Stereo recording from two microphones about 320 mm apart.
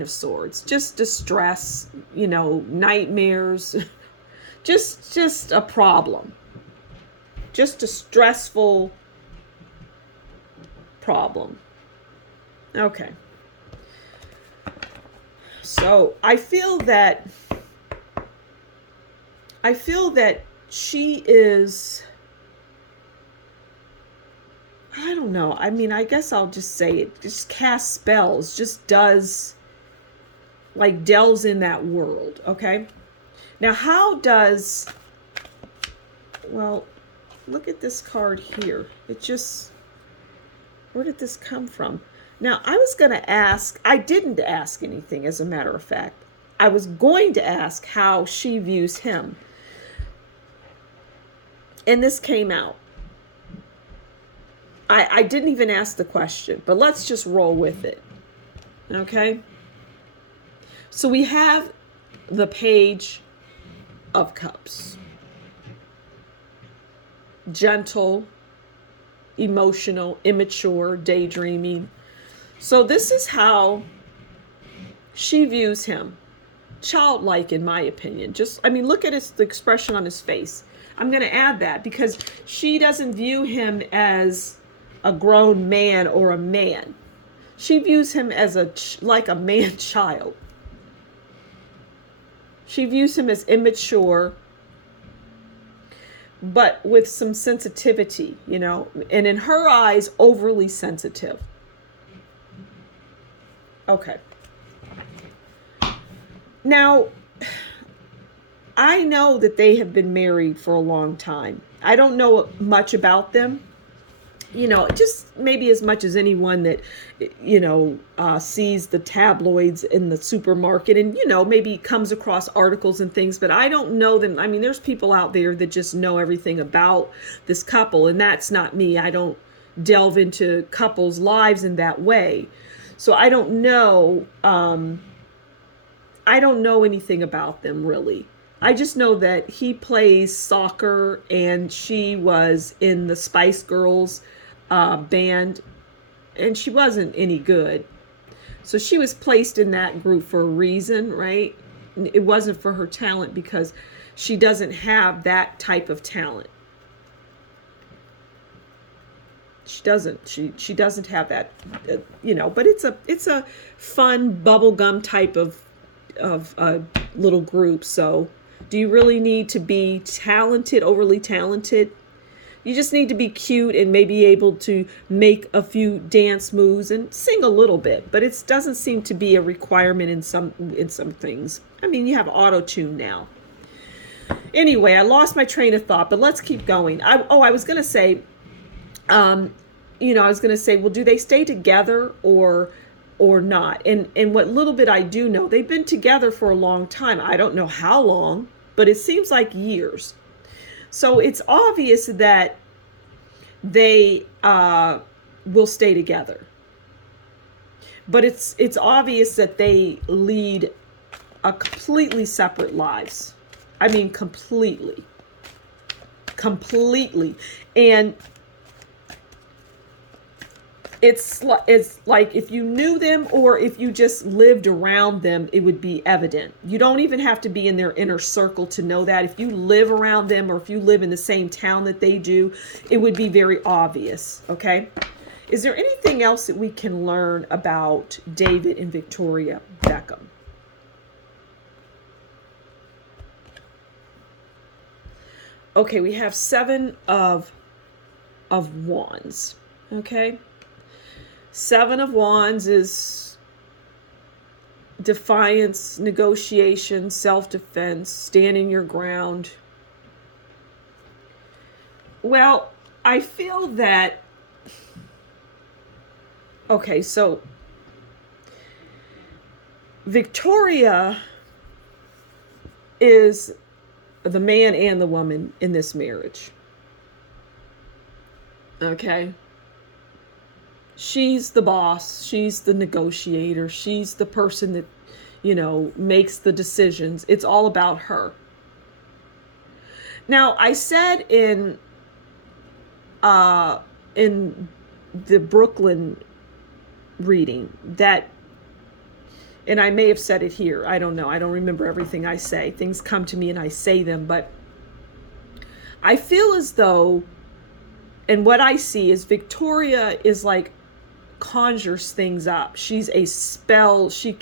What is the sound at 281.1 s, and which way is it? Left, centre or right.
Speech, right.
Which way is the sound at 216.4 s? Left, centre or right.
Right.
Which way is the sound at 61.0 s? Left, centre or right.
Right.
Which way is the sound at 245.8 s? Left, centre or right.
Right.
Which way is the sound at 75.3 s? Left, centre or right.
Right.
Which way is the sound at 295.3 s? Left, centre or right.
Right.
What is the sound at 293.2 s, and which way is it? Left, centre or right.
Speech, right.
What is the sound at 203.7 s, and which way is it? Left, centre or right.
A woman's voice, right.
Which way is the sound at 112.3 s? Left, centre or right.
Right.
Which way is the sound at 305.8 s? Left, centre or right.
Right.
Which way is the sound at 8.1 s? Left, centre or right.
Right.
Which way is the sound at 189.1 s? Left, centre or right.
Right.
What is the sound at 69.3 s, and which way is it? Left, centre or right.
Speech, right.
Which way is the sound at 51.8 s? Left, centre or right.
Right.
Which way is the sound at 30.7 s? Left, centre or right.
Right.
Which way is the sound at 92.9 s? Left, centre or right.
Right.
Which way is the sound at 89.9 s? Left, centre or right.
Right.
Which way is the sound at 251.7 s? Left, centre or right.
Right.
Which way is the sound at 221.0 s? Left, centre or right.
Right.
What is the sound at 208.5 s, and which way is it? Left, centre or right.
A woman's voice, right.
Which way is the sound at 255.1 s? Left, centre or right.
Right.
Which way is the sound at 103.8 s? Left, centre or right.
Right.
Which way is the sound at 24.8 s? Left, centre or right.
Right.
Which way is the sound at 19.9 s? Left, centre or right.
Right.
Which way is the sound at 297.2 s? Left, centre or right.
Right.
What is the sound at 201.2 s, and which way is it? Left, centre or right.
A woman's voice, right.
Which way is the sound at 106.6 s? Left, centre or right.
Right.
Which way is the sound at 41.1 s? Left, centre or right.
Right.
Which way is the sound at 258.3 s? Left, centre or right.
Right.